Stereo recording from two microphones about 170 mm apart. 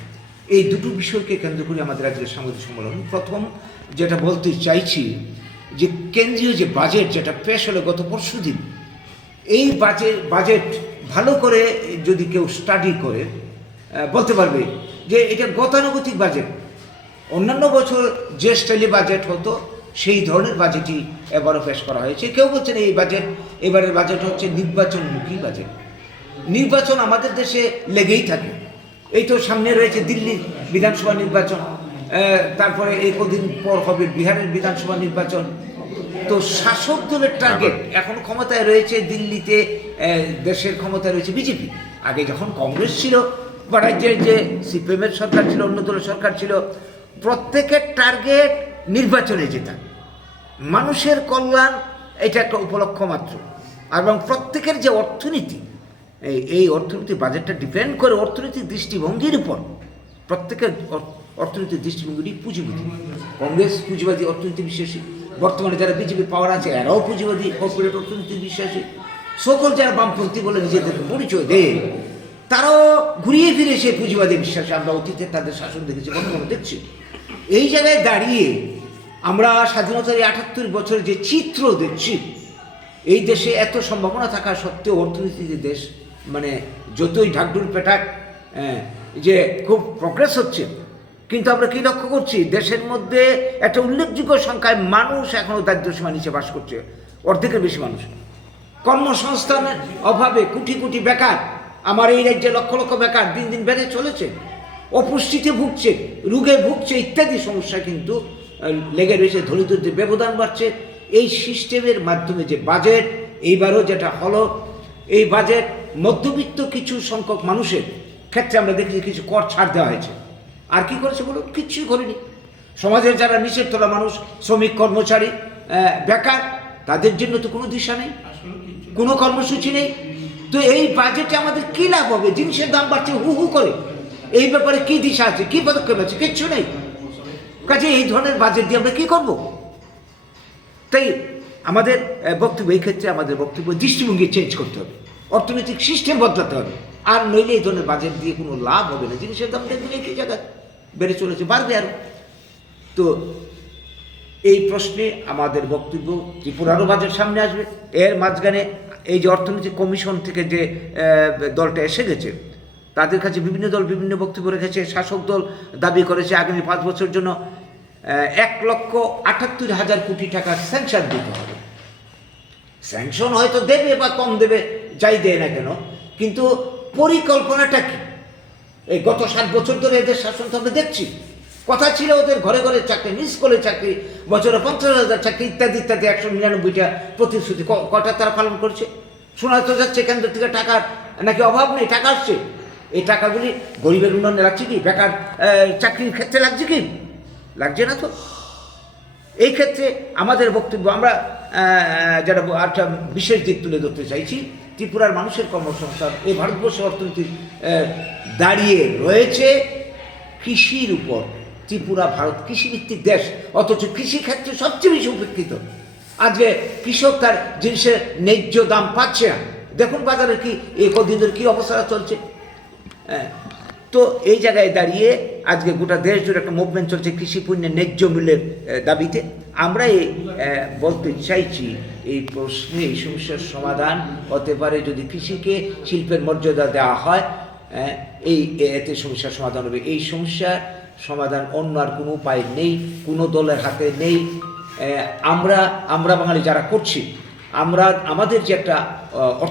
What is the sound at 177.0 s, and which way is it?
A man's voice, 30° right (ahead or behind).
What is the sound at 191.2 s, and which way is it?
A man's voice, 35° right (ahead or behind).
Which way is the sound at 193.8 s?
30° right (ahead or behind).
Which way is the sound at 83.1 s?
30° right (ahead or behind).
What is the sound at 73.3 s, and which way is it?
A man's voice, 30° right (ahead or behind).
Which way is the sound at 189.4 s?
30° right (ahead or behind).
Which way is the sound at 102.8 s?
35° right (ahead or behind).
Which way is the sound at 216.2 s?
30° right (ahead or behind).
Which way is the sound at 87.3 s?
30° right (ahead or behind).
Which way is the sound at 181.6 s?
35° right (ahead or behind).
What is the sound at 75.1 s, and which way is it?
A man's voice, 35° right (ahead or behind).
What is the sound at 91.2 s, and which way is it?
A man's voice, 10° right (ahead or behind).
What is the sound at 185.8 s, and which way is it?
A man's voice, 35° right (ahead or behind).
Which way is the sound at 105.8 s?
30° right (ahead or behind).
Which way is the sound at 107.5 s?
10° right (ahead or behind).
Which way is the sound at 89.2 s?
35° right (ahead or behind).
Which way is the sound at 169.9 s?
30° right (ahead or behind).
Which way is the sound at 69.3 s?
30° right (ahead or behind).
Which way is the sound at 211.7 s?
30° right (ahead or behind).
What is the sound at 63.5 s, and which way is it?
A man's voice, 30° right (ahead or behind).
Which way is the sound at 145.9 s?
40° right (ahead or behind).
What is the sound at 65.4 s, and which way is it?
A man's voice, 35° right (ahead or behind).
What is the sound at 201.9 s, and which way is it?
A man's voice, 20° right (ahead or behind).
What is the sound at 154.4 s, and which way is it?
A man's voice, 15° right (ahead or behind).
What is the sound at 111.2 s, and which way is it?
Speech, 35° right (ahead or behind).